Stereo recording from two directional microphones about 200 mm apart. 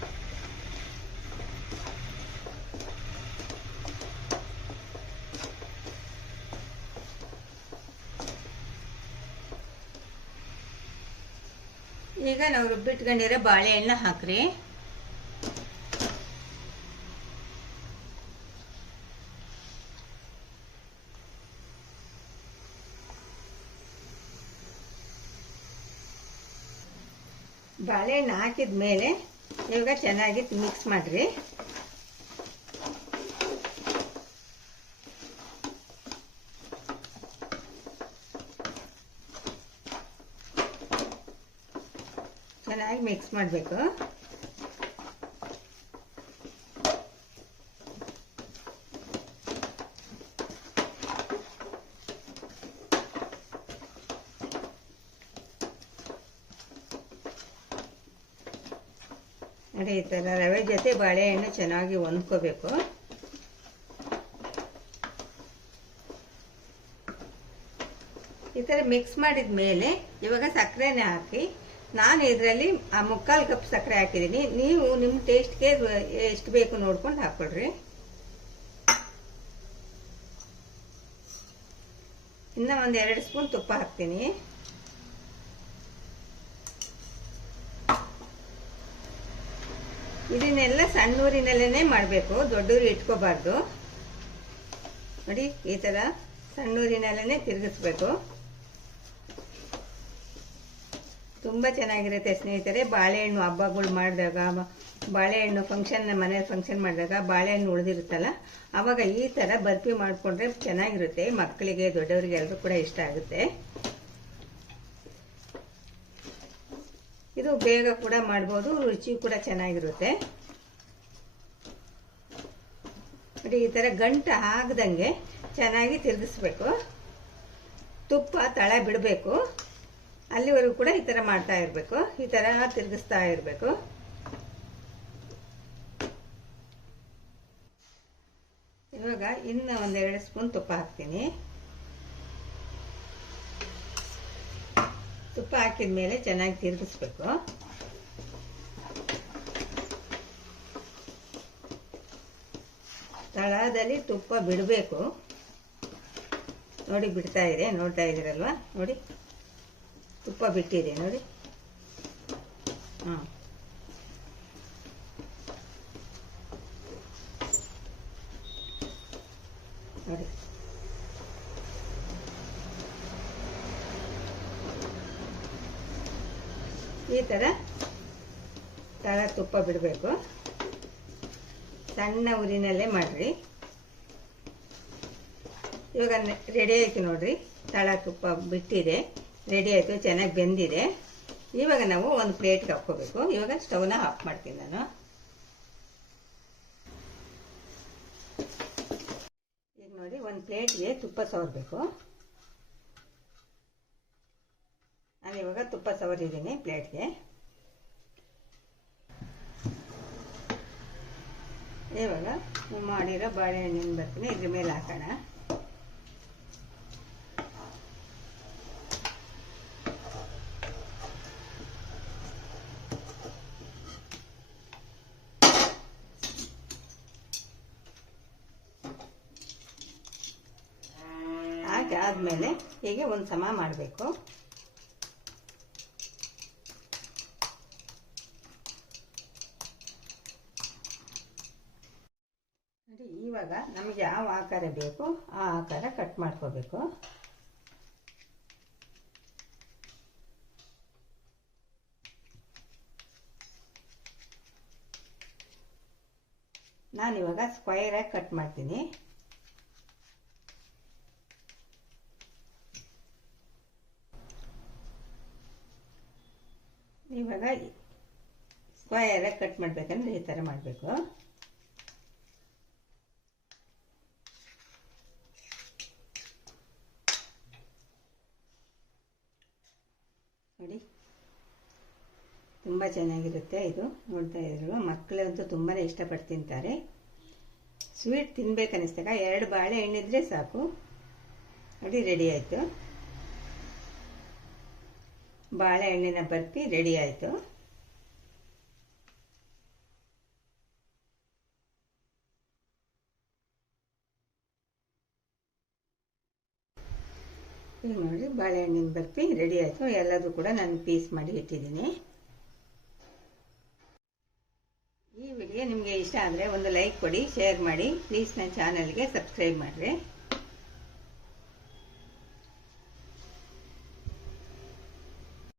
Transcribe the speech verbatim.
ಈಗ ನಾವು ರುಬ್ಬಿಟ್ಕೊಂಡಿರೋ ಬಾಳೆಹಣ್ಣು ಹಾಕ್ರಿ. ಬಾಳೆಹಣ್ಣು ಹಾಕಿದ ಮೇಲೆ ಇವಾಗ ಚೆನ್ನಾಗಿ ಮಿಕ್ಸ್ ಮಾಡ್ರಿ. ಚೆನ್ನಾಗಿ ಮಿಕ್ಸ್ ಮಾಡಬೇಕು. ನೋಡಿ, ಈ ಥರ ರವೆ ಜೊತೆ ಬಾಳೆಹಣ್ಣು ಚೆನ್ನಾಗಿ ಹೊಂದ್ಕೋಬೇಕು. ಈ ಥರ ಮಿಕ್ಸ್ ಮಾಡಿದ ಮೇಲೆ ಇವಾಗ ಸಕ್ಕರೆನೇ ಹಾಕಿ, ನಾನು ಇದರಲ್ಲಿ ಆ ಮುಕ್ಕಾಲು ಕಪ್ ಸಕ್ಕರೆ ಹಾಕಿದ್ದೀನಿ. ನೀವು ನಿಮ್ಮ ಟೇಸ್ಟ್ಗೆ ಎಷ್ಟು ಬೇಕು ನೋಡ್ಕೊಂಡು ಹಾಕ್ಕೊಳ್ರಿ. ಇನ್ನು ಒಂದು ಎರಡು ಸ್ಪೂನ್ ತುಪ್ಪ ಹಾಕ್ತೀನಿ. ಇದನ್ನೆಲ್ಲ ಸಣ್ಣ ಊರಿನಲ್ಲೇ ಮಾಡಬೇಕು, ದೊಡ್ಡೂರು ಇಟ್ಕೋಬಾರ್ದು. ನೋಡಿ, ಈ ಥರ ಸಣ್ಣ ಊರಿನಲ್ಲೇ ತಿರುಗಿಸ್ಬೇಕು. ತುಂಬ ಚೆನ್ನಾಗಿರುತ್ತೆ ಸ್ನೇಹಿತರೆ. ಬಾಳೆಹಣ್ಣು ಹಬ್ಬಗಳು ಮಾಡಿದಾಗ, ಬಾಳೆಹಣ್ಣು ಫಂಕ್ಷನ್, ಮನೇಲಿ ಫಂಕ್ಷನ್ ಮಾಡಿದಾಗ ಬಾಳೆಹಣ್ಣು ಉಳಿದಿರುತ್ತಲ್ಲ, ಆವಾಗ ಈ ಥರ ಬರ್ಫಿ ಮಾಡಿಕೊಂಡ್ರೆ ಚೆನ್ನಾಗಿರುತ್ತೆ. ಮಕ್ಕಳಿಗೆ, ದೊಡ್ಡವರಿಗೆ ಎಲ್ಲರೂ ಕೂಡ ಇಷ್ಟ ಆಗುತ್ತೆ. ಇದು ಬೇಗ ಕೂಡ ಮಾಡ್ಬೋದು, ರುಚಿ ಕೂಡ ಚೆನ್ನಾಗಿರುತ್ತೆ. ನೋಡಿ, ಈ ಥರ ಗಂಟು ಆಗದಂಗೆ ಚೆನ್ನಾಗಿ ತಿರುಗಿಸ್ಬೇಕು. ತುಪ್ಪ ತಳ ಬಿಡಬೇಕು, ಅಲ್ಲಿವರೆಗೂ ಕೂಡ ಈ ಥರ ಮಾಡ್ತಾ ಇರಬೇಕು. ಈ ಥರ ತಿರುಗಿಸ್ತಾ ಇರಬೇಕು. ಇವಾಗ ಇನ್ನು ಒಂದೆರಡು ಸ್ಪೂನ್ ತುಪ್ಪ ಹಾಕ್ತೀನಿ. ತುಪ್ಪ ಹಾಕಿದ ಮೇಲೆ ಚೆನ್ನಾಗಿ ತಿರುಗಿಸ್ಬೇಕು. ತಳದಲ್ಲಿ ತುಪ್ಪ ಬಿಡಬೇಕು. ನೋಡಿ, ಬಿಡ್ತಾ ಇದೆ, ನೋಡ್ತಾ ಇದ್ದೀರಲ್ವಾ? ನೋಡಿ, ತುಪ್ಪ ಬಿಟ್ಟಿದೆ ನೋಡಿ. ಹಾಂ, अरे ಈ ತರ ತರ ತುಪ್ಪ ಬಿಡಬೇಕು. ಸಣ್ಣ ಉರಿನಲ್ಲೇ ಮಾಡ್ರಿ. ಇವಾಗ ರೆಡಿ ಆಯ್ತು ನೋಡ್ರಿ. ತಳ ತುಪ್ಪ ಬಿಟ್ಟಿದೆ, ರೆಡಿ ಆಯ್ತು, ಚೆನ್ನಾಗಿ ಬೆಂದಿದೆ. ಇವಾಗ ನಾವು ಒಂದು ಪ್ಲೇಟ್ಗೆ ಹಾಕೋಬೇಕು. ಇವಾಗ ಸ್ಟವ್ನ ಆಫ್ ಮಾಡ್ತೀನಿ ನಾನು. ಈಗ ನೋಡಿ ಒಂದು ಪ್ಲೇಟ್ಗೆ ತುಪ್ಪ ಸವರಬೇಕು. ನಾನು ಇವಾಗ ತುಪ್ಪ ಸವರಿದ್ದೀನಿ ಪ್ಲೇಟ್ಗೆ. ಇವಾಗ ಮಾಡಿರೋ ಬಾಳೆಹಣ್ಣಿನ ಬರ್ತೀನಿ ಇದ್ರ ಮೇಲೆ ಹಾಕೋಣ. ಆದ್ಮೇಲೆ ಹೀಗೆ ಒಂದು ಸಮ ಮಾಡಬೇಕು. ಇವಾಗ ನಮಗೆ ಯಾವ ಆಕಾರ ಬೇಕು ಆ ಆಕಾರ ಕಟ್ ಮಾಡ್ಕೋಬೇಕು. ನಾನಿವಾಗ ಸ್ಕ್ವೈರ್ ಆಗಿ ಕಟ್ ಮಾಡ್ತೀನಿ. ಇವಾಗ ಸ್ಕ್ವೈರ್ ಆಗಿ ಕಟ್ ಮಾಡ್ಬೇಕಂದ್ರೆ ಈ ತರ ಮಾಡಬೇಕು. ನೋಡಿ ತುಂಬ ಚೆನ್ನಾಗಿರುತ್ತೆ ಇದು. ನೋಡ್ತಾ ಇದ್ರು ಮಕ್ಕಳಂತೂ ತುಂಬಾ ಇಷ್ಟಪಟ್ಟು ತಿಂತಾರೆ. ಸ್ವೀಟ್ ತಿನ್ಬೇಕನ್ನಿಸ್ದಾಗ ಎರಡು ಬಾಳೆ ಹಣ್ಣಿದ್ರೆ ಸಾಕು. ನೋಡಿ ರೆಡಿ ಆಯಿತು. ಬಾಳೆಹಣ್ಣಿನ ಬರ್ಫಿ ರೆಡಿ ಆಯಿತು. ಈಗ ನೋಡಿ ಬಾಳೆಹಣ್ಣಿನ ಬರ್ಫಿ ರೆಡಿ ಆಯಿತು. ಎಲ್ಲದೂ ಕೂಡ ನಾನು ಪೀಸ್ ಮಾಡಿ ಇಟ್ಟಿದ್ದೀನಿ. ಈ ವಿಡಿಯೋ ನಿಮಗೆ ಇಷ್ಟ ಆದರೆ ಒಂದು ಲೈಕ್ ಕೊಡಿ, ಶೇರ್ ಮಾಡಿ, ಪ್ಲೀಸ್ ನನ್ನ ಚಾನಲ್ಗೆ ಸಬ್ಸ್ಕ್ರೈಬ್ ಮಾಡಿರಿ.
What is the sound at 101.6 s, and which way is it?
A woman's voice, 45° right (ahead or behind).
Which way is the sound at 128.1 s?
45° right (ahead or behind).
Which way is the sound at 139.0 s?
45° right (ahead or behind).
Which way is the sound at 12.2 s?
50° right (ahead or behind).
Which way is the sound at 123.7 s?
45° right (ahead or behind).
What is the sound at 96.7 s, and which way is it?
Speech, 40° right (ahead or behind).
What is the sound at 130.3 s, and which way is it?
A woman's voice, 45° right (ahead or behind).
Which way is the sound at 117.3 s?
45° right (ahead or behind).